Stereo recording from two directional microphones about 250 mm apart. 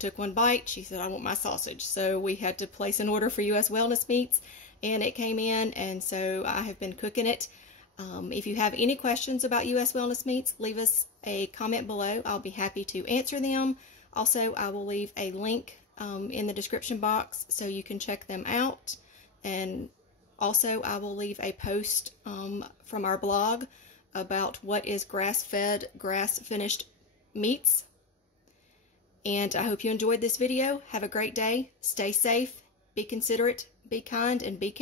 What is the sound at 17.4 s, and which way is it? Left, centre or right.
Speech, left.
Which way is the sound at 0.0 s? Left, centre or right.
Left.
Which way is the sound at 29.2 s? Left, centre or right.
Left.